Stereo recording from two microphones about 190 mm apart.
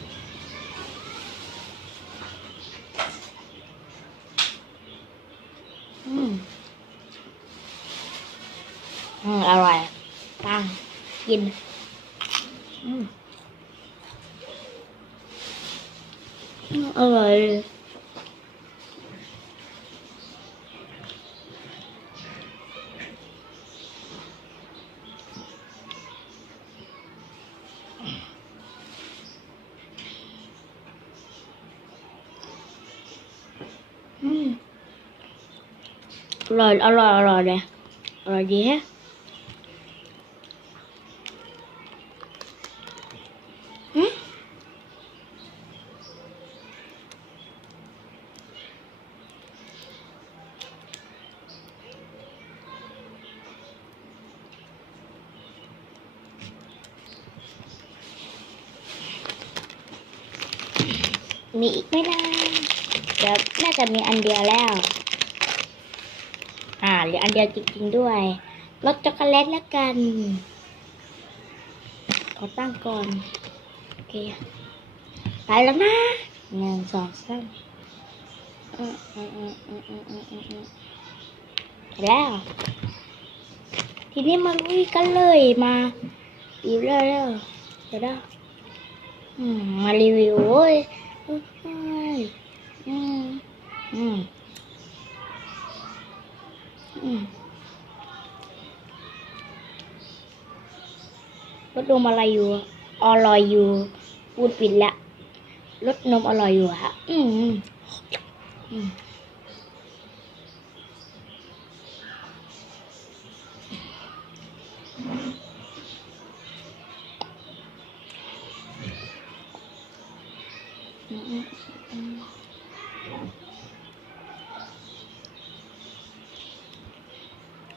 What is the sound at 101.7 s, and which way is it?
Speech, 35° right (ahead or behind).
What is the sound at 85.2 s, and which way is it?
Speech, 35° right (ahead or behind).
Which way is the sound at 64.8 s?
5° left (ahead or behind).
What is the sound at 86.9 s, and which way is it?
Speech, 40° right (ahead or behind).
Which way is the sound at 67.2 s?
40° right (ahead or behind).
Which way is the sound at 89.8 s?
40° right (ahead or behind).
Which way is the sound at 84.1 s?
40° right (ahead or behind).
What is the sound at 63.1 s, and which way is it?
Typing, 35° right (ahead or behind).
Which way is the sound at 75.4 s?
45° right (ahead or behind).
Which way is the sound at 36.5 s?
35° right (ahead or behind).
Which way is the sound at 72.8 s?
20° right (ahead or behind).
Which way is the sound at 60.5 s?
25° right (ahead or behind).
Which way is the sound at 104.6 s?
40° right (ahead or behind).